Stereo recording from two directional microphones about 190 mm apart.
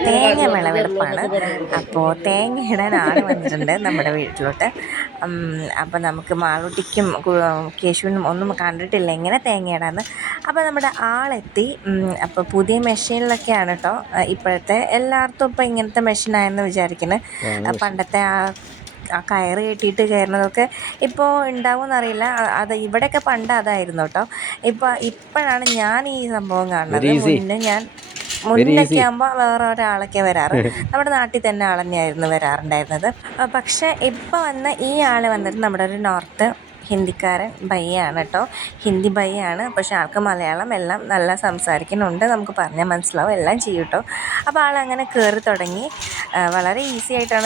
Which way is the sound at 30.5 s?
10° left (ahead or behind).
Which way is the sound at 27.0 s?
10° left (ahead or behind).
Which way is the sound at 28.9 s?
15° right (ahead or behind).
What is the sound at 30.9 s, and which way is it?
Speech, 15° right (ahead or behind).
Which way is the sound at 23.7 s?
20° right (ahead or behind).